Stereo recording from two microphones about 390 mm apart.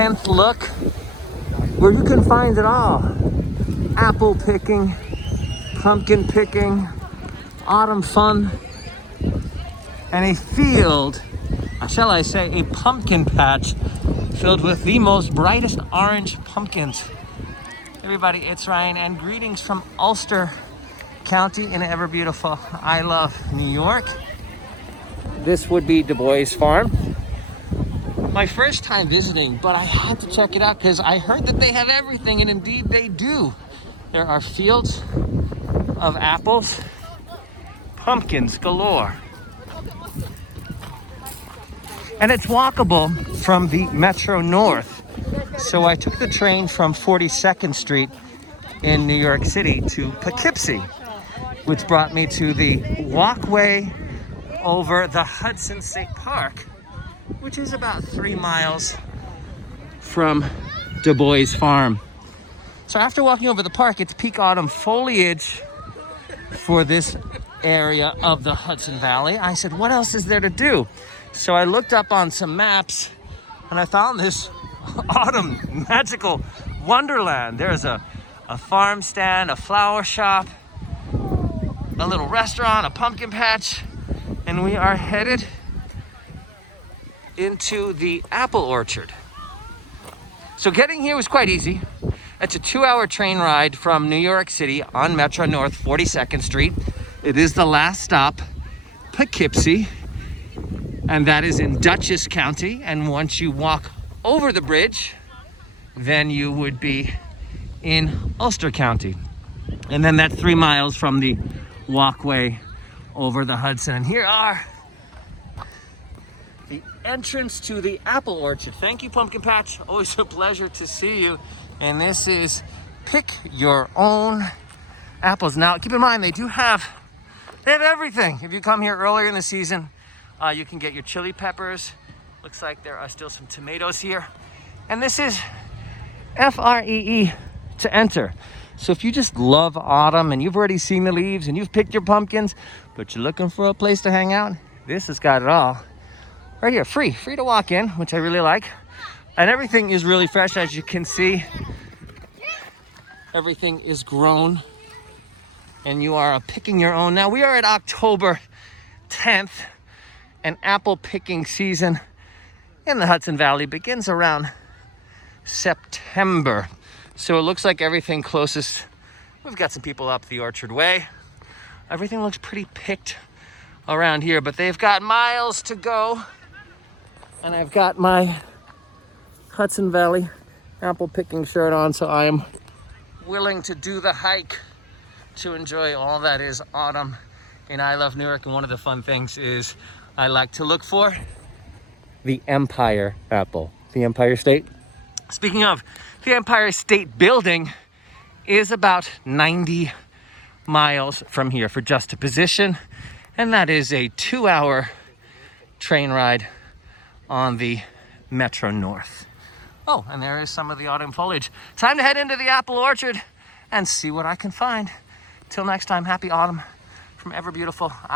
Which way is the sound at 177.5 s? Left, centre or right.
Centre.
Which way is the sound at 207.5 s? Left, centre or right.
Centre.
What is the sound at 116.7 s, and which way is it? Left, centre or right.
Speech, centre.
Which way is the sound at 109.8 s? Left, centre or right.
Centre.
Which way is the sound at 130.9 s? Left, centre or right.
Centre.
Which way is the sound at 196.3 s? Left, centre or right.
Centre.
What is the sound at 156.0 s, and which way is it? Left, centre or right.
Speech, centre.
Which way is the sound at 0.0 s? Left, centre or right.
Centre.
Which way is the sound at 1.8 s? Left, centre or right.
Centre.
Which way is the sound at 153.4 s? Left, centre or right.
Centre.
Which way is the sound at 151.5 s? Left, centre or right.
Centre.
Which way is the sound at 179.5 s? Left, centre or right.
Centre.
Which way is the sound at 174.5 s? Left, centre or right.
Centre.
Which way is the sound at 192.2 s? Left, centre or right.
Centre.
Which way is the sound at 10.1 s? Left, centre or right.
Centre.